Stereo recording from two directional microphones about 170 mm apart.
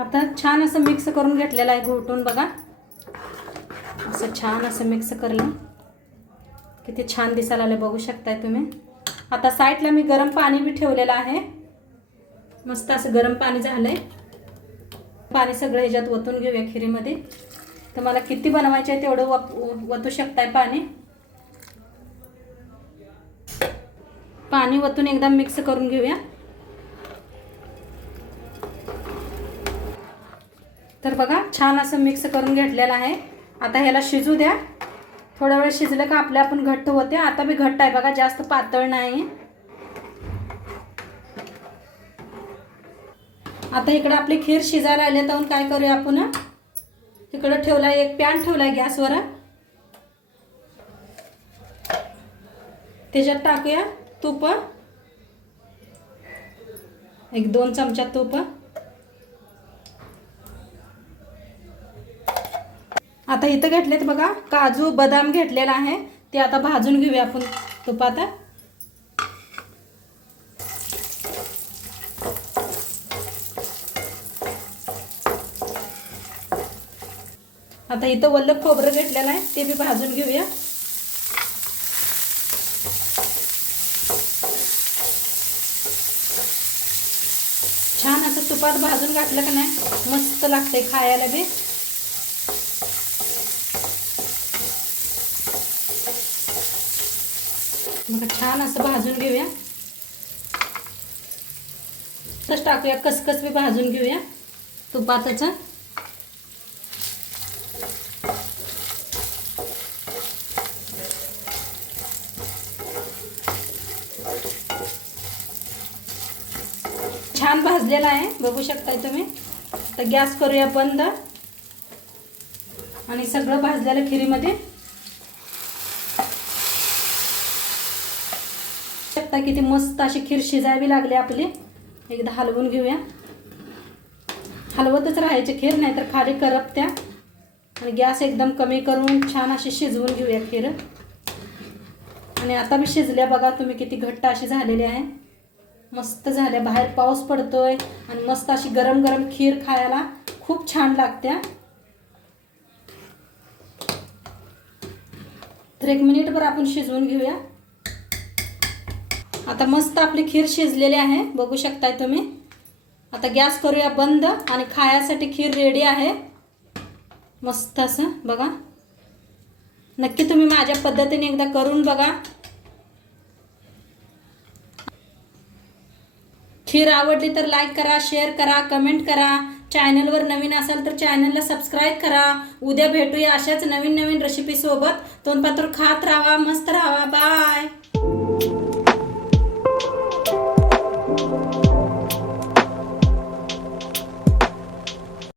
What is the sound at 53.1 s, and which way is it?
A woman's voice, 50° left (ahead or behind).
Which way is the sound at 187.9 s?
Centre (ahead or behind).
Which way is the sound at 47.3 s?
40° left (ahead or behind).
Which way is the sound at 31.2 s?
15° left (ahead or behind).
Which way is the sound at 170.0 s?
40° left (ahead or behind).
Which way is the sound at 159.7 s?
45° left (ahead or behind).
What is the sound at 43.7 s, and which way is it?
A woman's voice, 40° left (ahead or behind).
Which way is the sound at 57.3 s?
45° left (ahead or behind).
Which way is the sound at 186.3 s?
30° left (ahead or behind).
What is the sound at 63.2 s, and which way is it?
Speech, 20° left (ahead or behind).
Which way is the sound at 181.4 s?
55° left (ahead or behind).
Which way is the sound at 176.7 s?
45° left (ahead or behind).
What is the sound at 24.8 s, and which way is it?
A woman's voice, 5° right (ahead or behind).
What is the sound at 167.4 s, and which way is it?
Speech, 40° left (ahead or behind).